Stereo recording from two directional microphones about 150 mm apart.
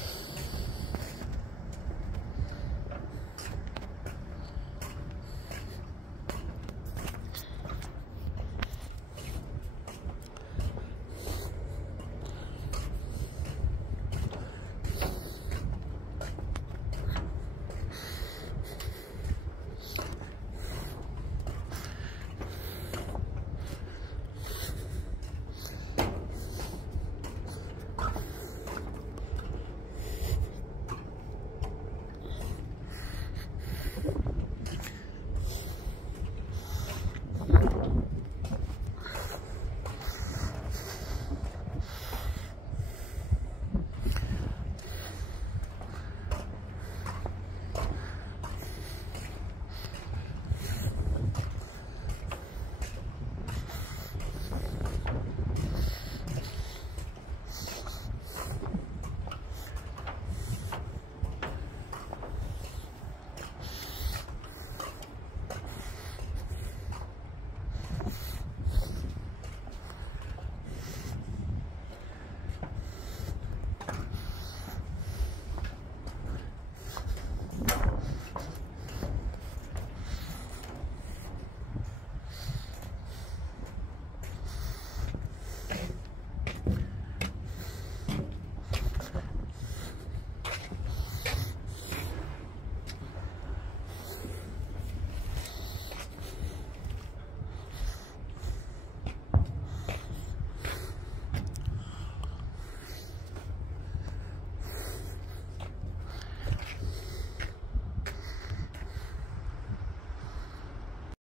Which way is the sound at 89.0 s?
Centre (ahead or behind).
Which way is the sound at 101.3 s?
55° right (ahead or behind).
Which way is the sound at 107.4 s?
90° right.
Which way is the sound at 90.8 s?
30° left (ahead or behind).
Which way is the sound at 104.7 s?
15° left (ahead or behind).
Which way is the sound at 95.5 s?
30° left (ahead or behind).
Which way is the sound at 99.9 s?
45° right (ahead or behind).